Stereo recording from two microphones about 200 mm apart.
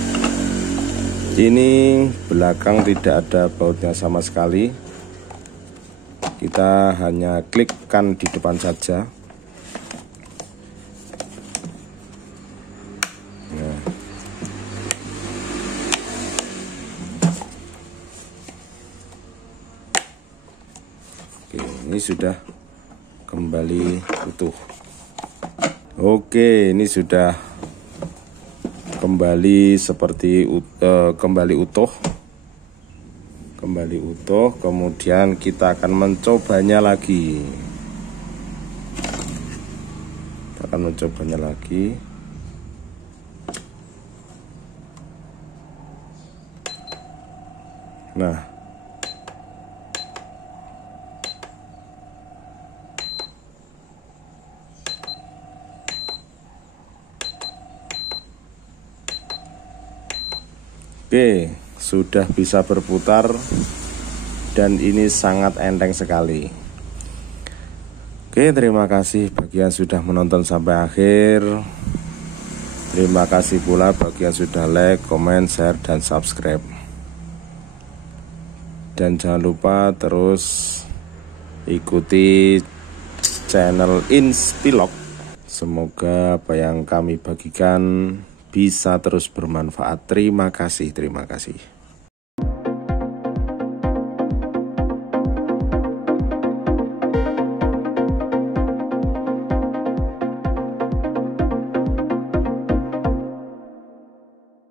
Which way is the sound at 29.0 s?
45° right (ahead or behind).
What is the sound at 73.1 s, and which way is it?
Speech, 50° right (ahead or behind).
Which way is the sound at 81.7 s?
60° right (ahead or behind).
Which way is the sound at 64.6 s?
45° right (ahead or behind).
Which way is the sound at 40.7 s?
50° right (ahead or behind).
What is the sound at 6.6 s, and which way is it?
Speech, 50° right (ahead or behind).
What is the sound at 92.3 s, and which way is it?
Music, centre (ahead or behind).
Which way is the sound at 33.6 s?
45° right (ahead or behind).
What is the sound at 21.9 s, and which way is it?
Speech, 55° right (ahead or behind).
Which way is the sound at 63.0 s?
45° right (ahead or behind).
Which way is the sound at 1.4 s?
50° right (ahead or behind).